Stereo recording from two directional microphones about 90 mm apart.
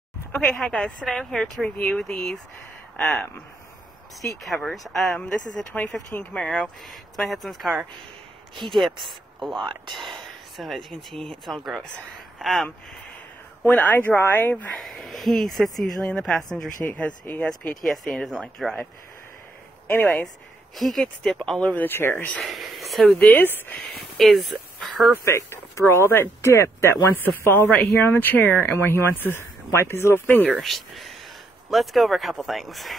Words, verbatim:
Okay, hi guys. Today I'm here to review these um, seat covers. Um, this is a twenty fifteen Camaro. It's my husband's car. He dips a lot, so as you can see, it's all gross. Um, when I drive, he sits usually in the passenger seat because he has P T S D and doesn't like to drive. Anyways, he gets dip all over the chairs. So this is perfect for all that dip that wants to fall right here on the chair and where he wants to wipe his little fingers. Let's go over a couple things.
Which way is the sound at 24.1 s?
Centre (ahead or behind).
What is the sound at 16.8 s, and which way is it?
Speech, 25° left (ahead or behind).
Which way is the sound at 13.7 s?
20° left (ahead or behind).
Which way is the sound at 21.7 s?
25° left (ahead or behind).